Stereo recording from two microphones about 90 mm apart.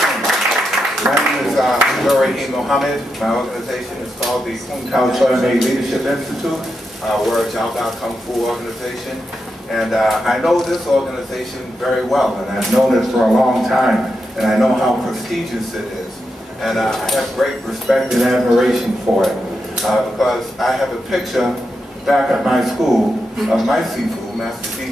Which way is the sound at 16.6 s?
Centre (ahead or behind).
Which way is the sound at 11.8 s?
Centre (ahead or behind).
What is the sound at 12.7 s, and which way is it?
Speech, centre (ahead or behind).